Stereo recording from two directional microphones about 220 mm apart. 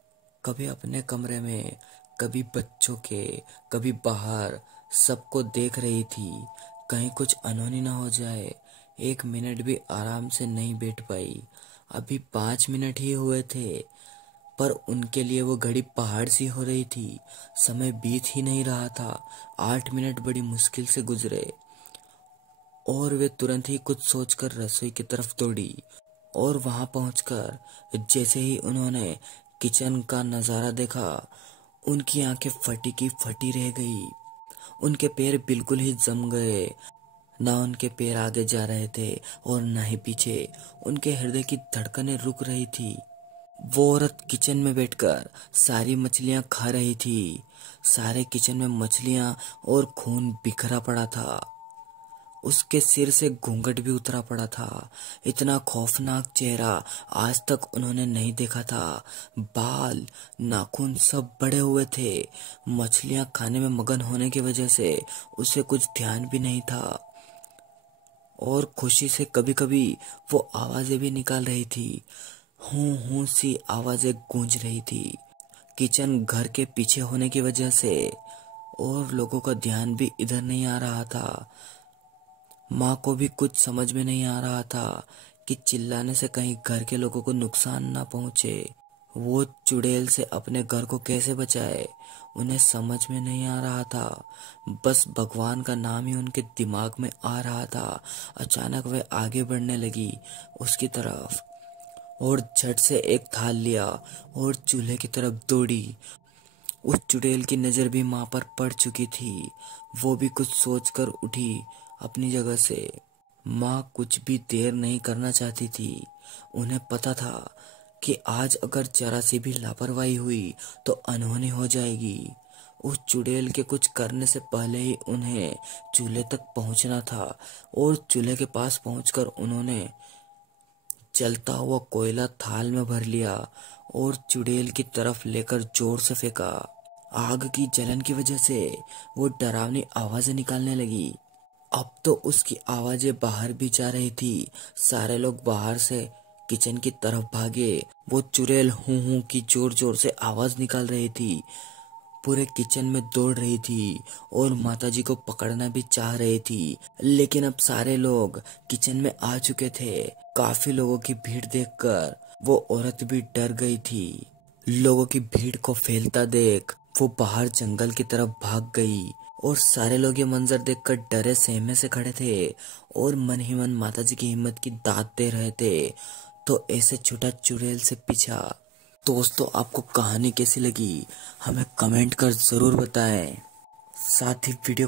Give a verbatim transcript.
कभी अपने कमरे में, कभी बच्चों के, कभी बाहर, सबको देख रही थी कहीं कुछ अनहोनी ना हो जाए। एक मिनट भी आराम से नहीं बैठ पाई। अभी पाँच मिनट ही हुए थे, पर उनके लिए वो घड़ी पहाड़ सी हो रही थी। समय बीत ही नहीं रहा था। आठ मिनट बड़ी मुश्किल से गुजरे और वे तुरंत ही कुछ सोचकर रसोई की तरफ दौड़ी। और वहां पहुंचकर जैसे ही उन्होंने किचन का नजारा देखा, उनकी आंखें फटी की फटी रह गई। उनके पैर बिल्कुल ही जम गए। ना उनके पैर आगे जा रहे थे और ना ही पीछे। उनके हृदय की धड़कनें रुक रही थी। वो औरत किचन में बैठकर सारी मछलियां खा रही थी। सारे किचन में मछलियां और खून बिखरा पड़ा था। उसके सिर से घूंघट भी उतरा पड़ा था। इतना खौफनाक चेहरा आज तक उन्होंने नहीं देखा था। बाल, नाखून सब बड़े हुए थे। मछलियां खाने में मगन होने की वजह से उसे कुछ ध्यान भी नहीं था और खुशी से कभी कभी वो आवाजें भी निकाल रही थी। हूं हूं सी आवाजें गूंज रही थी। किचन घर के पीछे होने की वजह से और लोगों का ध्यान भी इधर नहीं आ रहा था। माँ को भी कुछ समझ में नहीं आ रहा था कि चिल्लाने से कहीं घर के लोगों को नुकसान ना पहुंचे। वो चुड़ैल से अपने घर को कैसे बचाए, उन्हें समझ में नहीं आ रहा था। बस भगवान का नाम ही उनके दिमाग में आ रहा था। अचानक वे आगे बढ़ने लगी उसकी तरफ और झट से एक थाल लिया और चूल्हे की तरफ दौड़ी। उस चुड़ैल की नजर भी माँ पर पड़ चुकी थी। वो भी कुछ सोचकर उठी अपनी जगह से। माँ कुछ भी देर नहीं करना चाहती थी। उन्हें पता था कि आज अगर जरा सी भी लापरवाही हुई तो अनहोनी हो जाएगी। उस चुड़ैल के कुछ करने से पहले ही उन्हें चूल्हे तक पहुंचना था और चूल्हे के पास पहुंचकर उन्होंने जलता हुआ कोयला थाल में भर लिया और चुड़ैल की तरफ लेकर जोर से फेंका। आग की जलन की वजह से वो डरावनी आवाजें निकालने लगी। अब तो उसकी आवाजें बाहर भी जा रही थी। सारे लोग बाहर से किचन की तरफ भागे। वो चुड़ैल हूं हूं की जोर जोर से आवाज निकाल रही थी। पूरे किचन में दौड़ रही थी और माताजी को पकड़ना भी चाह रही थी, लेकिन अब सारे लोग किचन में आ चुके थे। काफी लोगों की भीड़ देखकर वो औरत भी डर गई थी। लोगों की भीड़ को फैलता देख वो बाहर जंगल की तरफ भाग गई और सारे लोग ये मंजर देखकर डरे सहमे से खड़े थे और मन ही मन माताजी की हिम्मत की दाद दे रहे थे। तो ऐसे छूटा चुड़ैल से पीछा। दोस्तों, आपको कहानी कैसी लगी हमें कमेंट कर जरूर बताएं। साथ ही वीडियो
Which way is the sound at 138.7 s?
35° right (ahead or behind).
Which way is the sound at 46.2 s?
40° right (ahead or behind).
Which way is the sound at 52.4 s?
40° right (ahead or behind).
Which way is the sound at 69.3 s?
40° right (ahead or behind).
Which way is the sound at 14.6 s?
35° right (ahead or behind).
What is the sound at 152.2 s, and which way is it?
Speech, 35° right (ahead or behind).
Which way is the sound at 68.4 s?
40° right (ahead or behind).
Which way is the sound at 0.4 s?
35° right (ahead or behind).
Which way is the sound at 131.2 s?
35° right (ahead or behind).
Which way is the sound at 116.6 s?
40° right (ahead or behind).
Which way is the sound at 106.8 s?
40° right (ahead or behind).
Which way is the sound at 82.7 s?
40° right (ahead or behind).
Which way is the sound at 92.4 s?
40° right (ahead or behind).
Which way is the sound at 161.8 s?
40° right (ahead or behind).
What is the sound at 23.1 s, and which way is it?
Speech, 35° right (ahead or behind).